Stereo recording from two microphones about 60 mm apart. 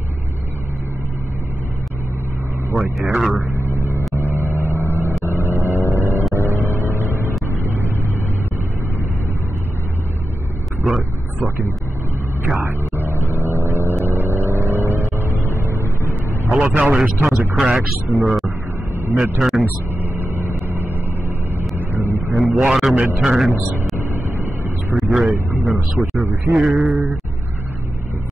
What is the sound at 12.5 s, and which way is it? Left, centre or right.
Music, right.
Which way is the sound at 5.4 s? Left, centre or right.
Right.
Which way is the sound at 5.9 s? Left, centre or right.
Right.